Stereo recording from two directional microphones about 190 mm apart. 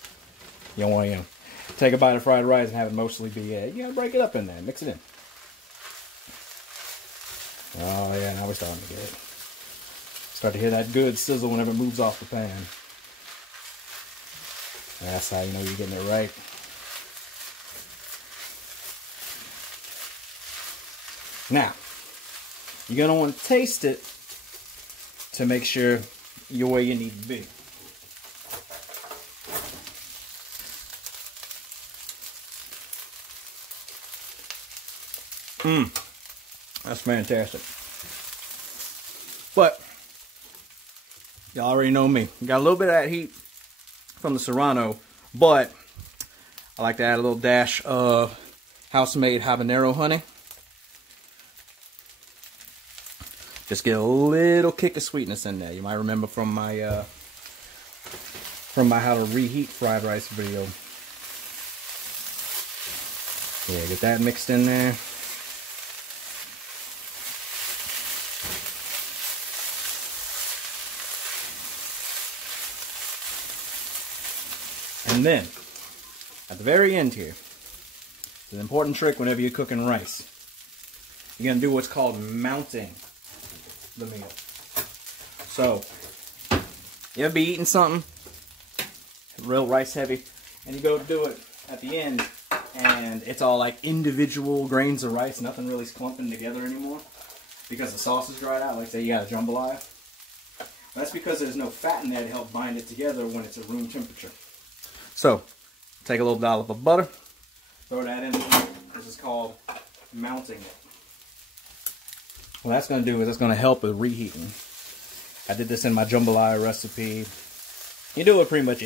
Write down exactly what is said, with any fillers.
You don't want to, you know, take a bite of fried rice and have it mostly be egg. You gotta break it up in there, mix it in. Oh yeah, now we're starting to get it. Start to hear that good sizzle whenever it moves off the pan. That's how you know you're getting it right. Now, you're gonna want to taste it to make sure you're where you need to be. Mmm, that's fantastic. But y'all already know me. Got a little bit of that heat from the Serrano, but I like to add a little dash of house-made habanero honey. Just get a little kick of sweetness in there. You might remember from my uh, from my how to reheat fried rice video. Yeah, get that mixed in there. And then, at the very end here, it's an important trick whenever you're cooking rice. You're going to do what's called mounting the meal. So, you ever be eating something real rice heavy, and you go to do it at the end, and it's all like individual grains of rice, nothing really is clumping together anymore, because the sauce is dried out, like say you got a jambalaya. That's because there's no fat in there to help bind it together when it's at room temperature. So, take a little dollop of butter, throw that in. This is called mounting it. What that's going to do is it's going to help with reheating. I did this in my jambalaya recipe. You do it pretty much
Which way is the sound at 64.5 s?
45° right (ahead or behind).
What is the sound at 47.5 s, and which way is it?
Speech, 10° right (ahead or behind).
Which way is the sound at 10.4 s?
50° left (ahead or behind).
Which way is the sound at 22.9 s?
45° left (ahead or behind).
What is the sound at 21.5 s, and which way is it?
Speech, 50° left (ahead or behind).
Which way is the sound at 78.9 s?
35° left (ahead or behind).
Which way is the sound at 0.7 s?
50° left (ahead or behind).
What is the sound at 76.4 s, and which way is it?
Speech, 35° right (ahead or behind).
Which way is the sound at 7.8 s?
45° left (ahead or behind).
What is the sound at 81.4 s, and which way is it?
Speech, 50° right (ahead or behind).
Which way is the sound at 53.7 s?
15° right (ahead or behind).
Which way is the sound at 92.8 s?
40° left (ahead or behind).